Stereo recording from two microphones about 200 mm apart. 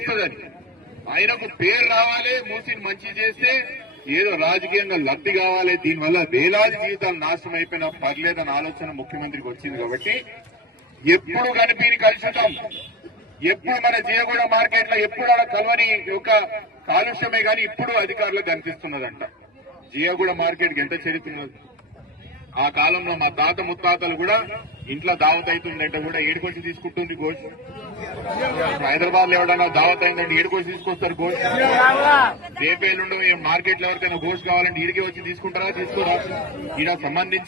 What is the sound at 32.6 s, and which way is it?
A man's voice, 55° right (ahead or behind).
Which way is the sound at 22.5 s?
55° right (ahead or behind).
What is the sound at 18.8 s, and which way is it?
A man's voice, 55° right (ahead or behind).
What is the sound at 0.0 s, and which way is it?
A man's voice, 55° right (ahead or behind).